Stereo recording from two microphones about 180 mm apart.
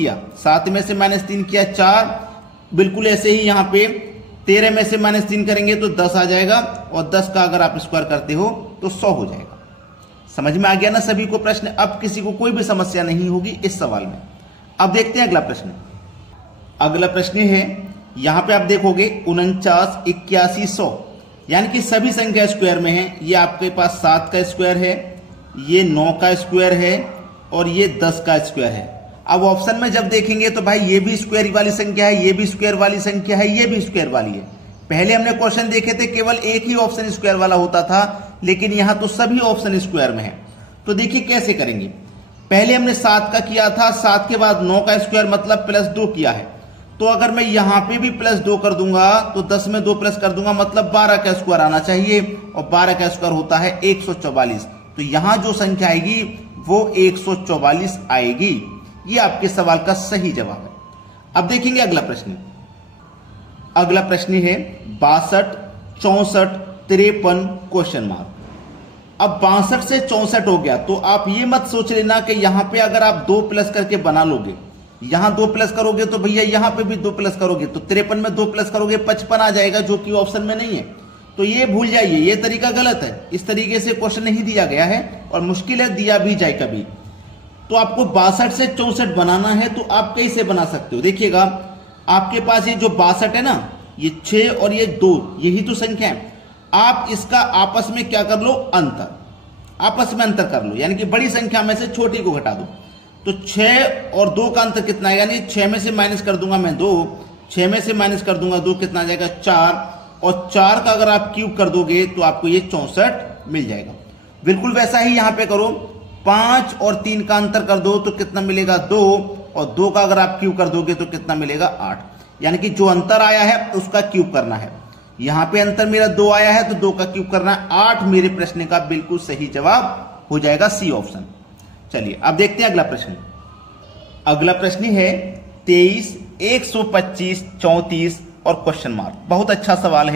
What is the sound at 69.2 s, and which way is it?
A man's voice, 25° left (ahead or behind).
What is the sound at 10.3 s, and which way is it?
A man's voice, 20° left (ahead or behind).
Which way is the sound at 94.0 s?
25° left (ahead or behind).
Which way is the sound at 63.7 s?
25° left (ahead or behind).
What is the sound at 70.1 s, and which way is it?
A man's voice, 25° left (ahead or behind).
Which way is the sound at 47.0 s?
25° left (ahead or behind).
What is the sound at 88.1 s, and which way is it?
A man's voice, 25° left (ahead or behind).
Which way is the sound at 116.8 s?
20° left (ahead or behind).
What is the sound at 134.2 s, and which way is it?
A man's voice, 30° left (ahead or behind).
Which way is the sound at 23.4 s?
25° left (ahead or behind).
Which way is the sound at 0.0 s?
20° left (ahead or behind).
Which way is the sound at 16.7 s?
25° left (ahead or behind).